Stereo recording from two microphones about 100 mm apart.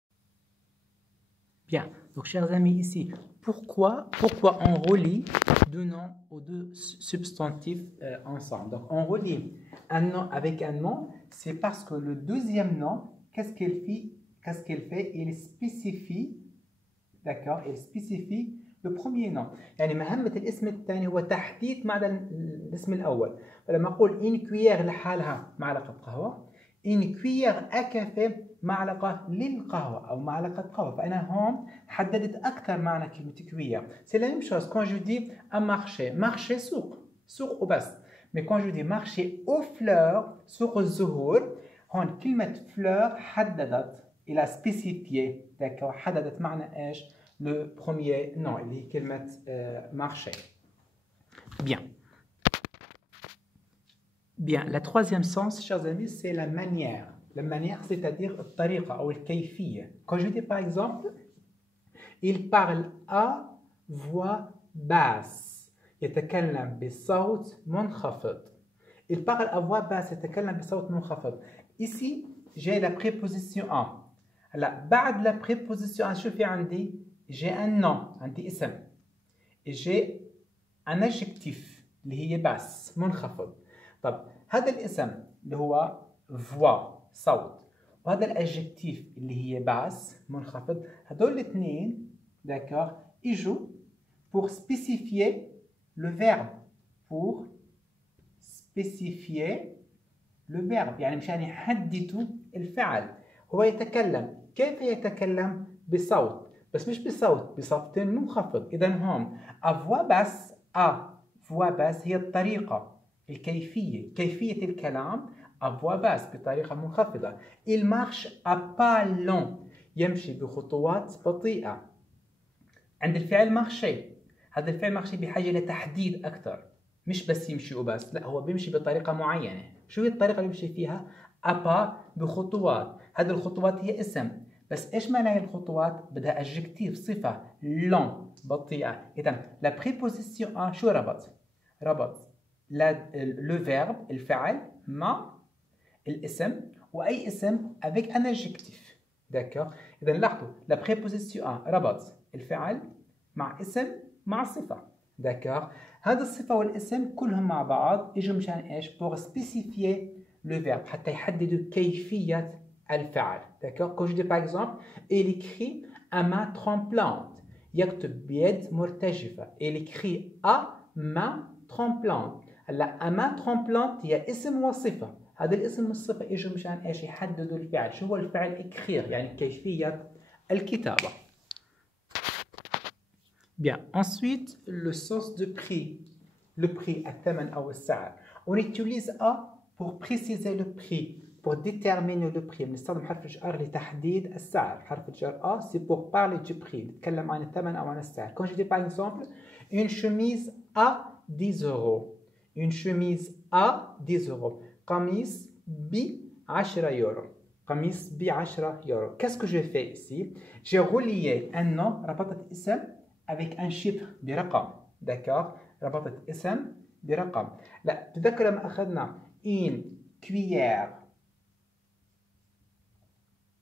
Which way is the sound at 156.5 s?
5° right (ahead or behind).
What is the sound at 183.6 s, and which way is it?
Speech, 5° right (ahead or behind).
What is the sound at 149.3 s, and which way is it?
Speech, 10° left (ahead or behind).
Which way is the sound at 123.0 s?
5° left (ahead or behind).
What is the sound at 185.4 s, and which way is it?
A woman's voice, 20° left (ahead or behind).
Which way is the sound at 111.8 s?
5° left (ahead or behind).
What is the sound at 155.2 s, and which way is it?
Speech, 15° left (ahead or behind).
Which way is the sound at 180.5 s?
Centre (ahead or behind).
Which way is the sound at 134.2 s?
Centre (ahead or behind).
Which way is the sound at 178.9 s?
25° left (ahead or behind).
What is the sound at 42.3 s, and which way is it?
Speech, 10° right (ahead or behind).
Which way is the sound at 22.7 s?
20° left (ahead or behind).